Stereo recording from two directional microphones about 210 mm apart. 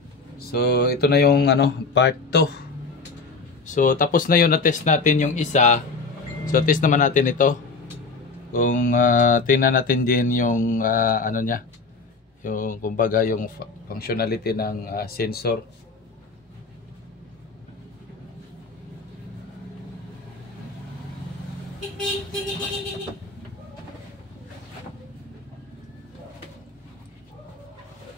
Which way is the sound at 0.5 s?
50° left (ahead or behind).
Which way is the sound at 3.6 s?
40° left (ahead or behind).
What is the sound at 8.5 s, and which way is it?
Mantra, 40° left (ahead or behind).